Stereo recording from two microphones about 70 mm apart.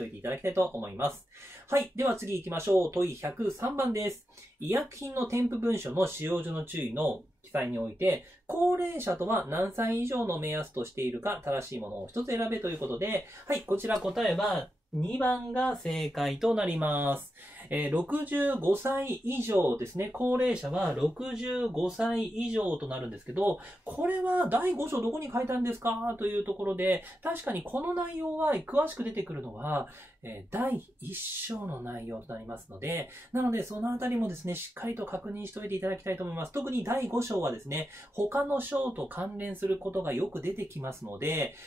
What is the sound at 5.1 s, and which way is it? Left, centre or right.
A woman's voice, right.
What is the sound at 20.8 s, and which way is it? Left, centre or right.
Speech, centre.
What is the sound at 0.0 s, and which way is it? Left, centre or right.
A woman's voice, right.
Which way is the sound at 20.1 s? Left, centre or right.
Right.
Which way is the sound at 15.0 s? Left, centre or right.
Centre.